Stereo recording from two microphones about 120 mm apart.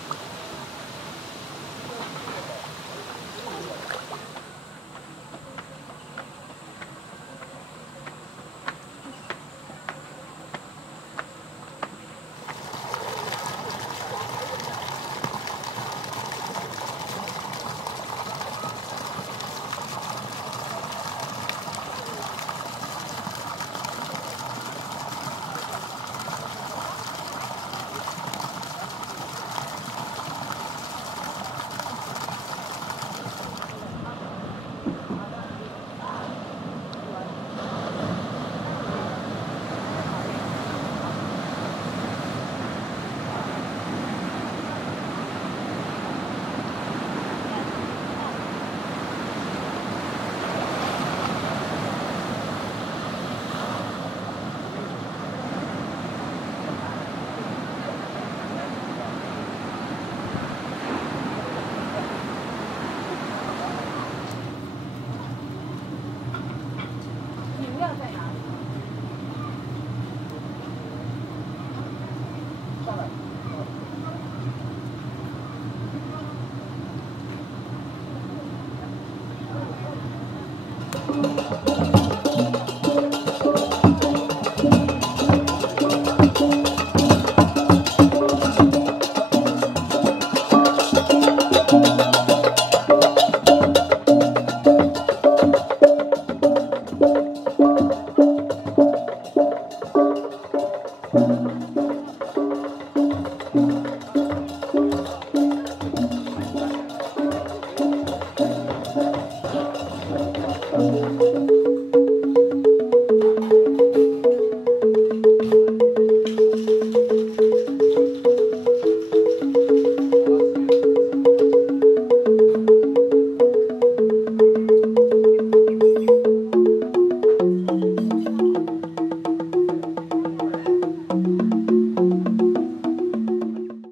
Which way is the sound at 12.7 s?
35° left (ahead or behind).